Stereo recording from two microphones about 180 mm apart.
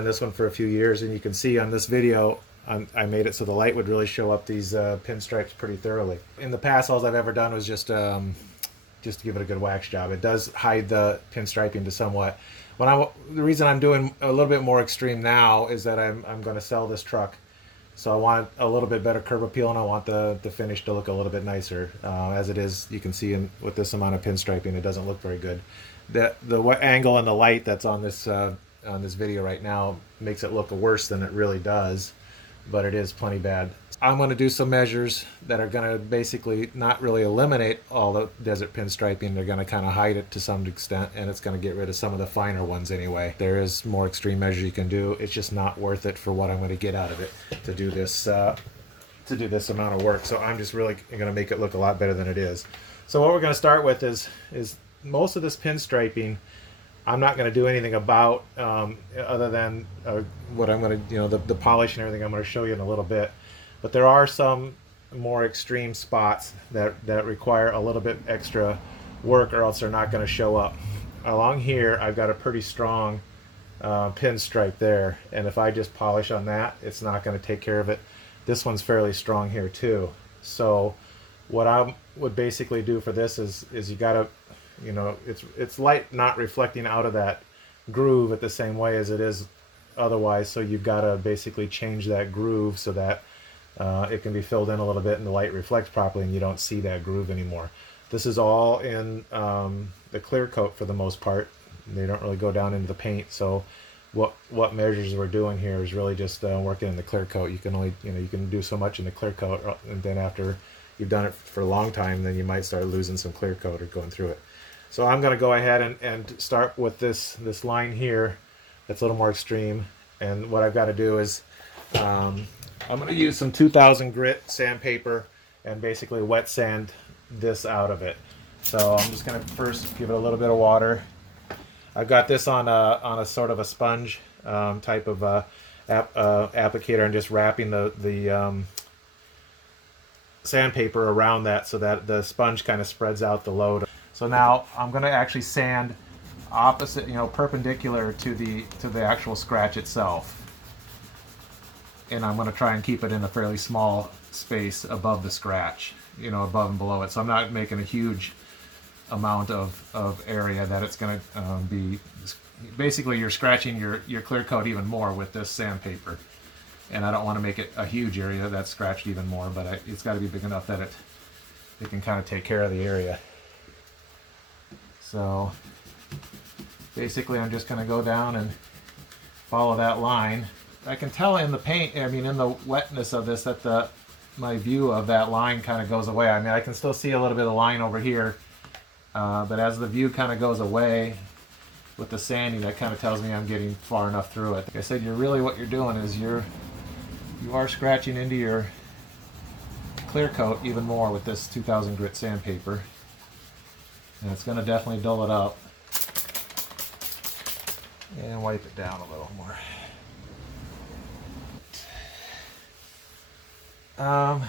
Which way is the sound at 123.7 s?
50° left (ahead or behind).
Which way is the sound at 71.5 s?
50° left (ahead or behind).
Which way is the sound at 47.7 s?
65° left (ahead or behind).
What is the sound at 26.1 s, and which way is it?
Speech, 60° left (ahead or behind).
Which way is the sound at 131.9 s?
45° left (ahead or behind).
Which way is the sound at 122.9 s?
45° left (ahead or behind).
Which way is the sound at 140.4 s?
45° left (ahead or behind).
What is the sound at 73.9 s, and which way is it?
Speech, 55° left (ahead or behind).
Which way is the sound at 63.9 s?
50° left (ahead or behind).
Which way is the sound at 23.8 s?
50° left (ahead or behind).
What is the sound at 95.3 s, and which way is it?
Speech, 45° left (ahead or behind).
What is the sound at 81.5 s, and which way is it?
Speech, 50° left (ahead or behind).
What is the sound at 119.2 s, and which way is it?
Speech, 50° left (ahead or behind).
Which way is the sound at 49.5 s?
55° left (ahead or behind).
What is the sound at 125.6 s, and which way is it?
Speech, 40° left (ahead or behind).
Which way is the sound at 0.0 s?
60° left (ahead or behind).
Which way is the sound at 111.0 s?
60° left (ahead or behind).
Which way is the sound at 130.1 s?
40° left (ahead or behind).